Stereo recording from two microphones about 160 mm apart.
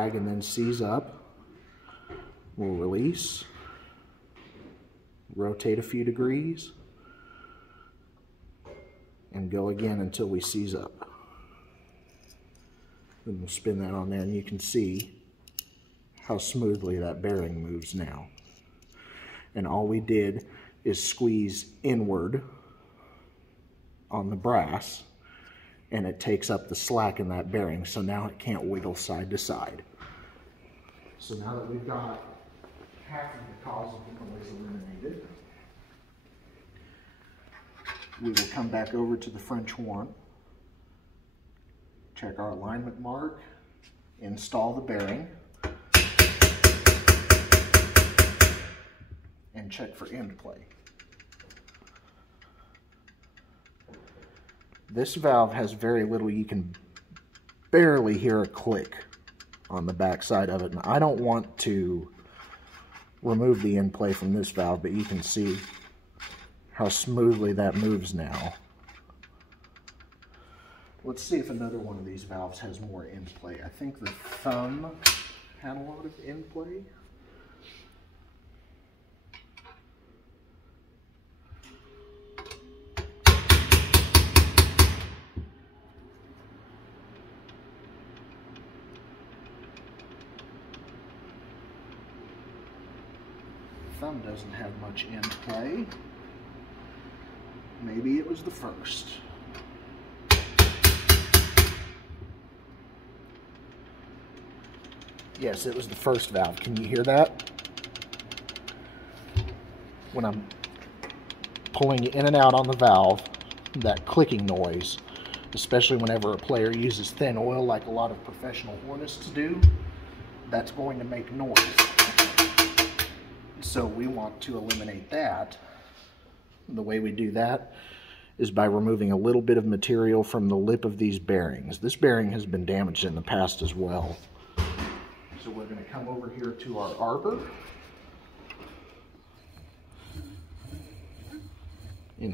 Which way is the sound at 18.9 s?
15° left (ahead or behind).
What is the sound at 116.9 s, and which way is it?
Speech, 20° left (ahead or behind).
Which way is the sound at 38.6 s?
Centre (ahead or behind).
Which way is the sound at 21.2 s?
15° left (ahead or behind).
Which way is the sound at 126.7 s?
10° right (ahead or behind).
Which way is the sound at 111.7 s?
25° left (ahead or behind).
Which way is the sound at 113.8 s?
40° left (ahead or behind).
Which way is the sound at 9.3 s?
25° left (ahead or behind).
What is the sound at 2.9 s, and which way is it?
A man's voice, 25° left (ahead or behind).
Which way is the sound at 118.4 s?
10° left (ahead or behind).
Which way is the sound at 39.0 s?
10° left (ahead or behind).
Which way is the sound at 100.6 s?
15° left (ahead or behind).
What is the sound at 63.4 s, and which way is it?
Speech, 15° right (ahead or behind).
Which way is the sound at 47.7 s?
15° left (ahead or behind).